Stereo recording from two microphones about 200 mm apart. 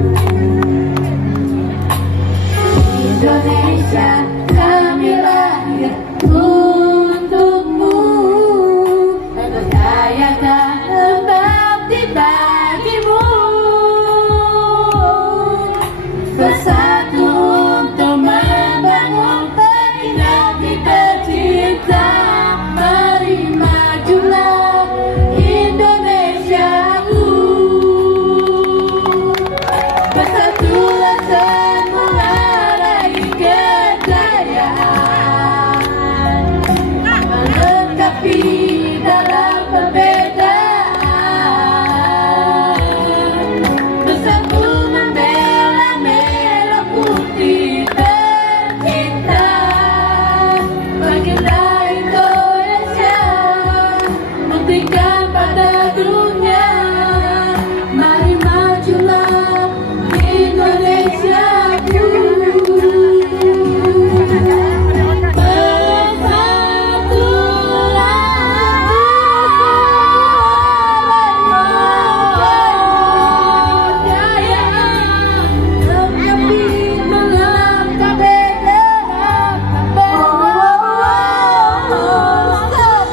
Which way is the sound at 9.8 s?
40° right (ahead or behind).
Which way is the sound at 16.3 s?
40° right (ahead or behind).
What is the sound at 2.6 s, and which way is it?
Music, 40° right (ahead or behind).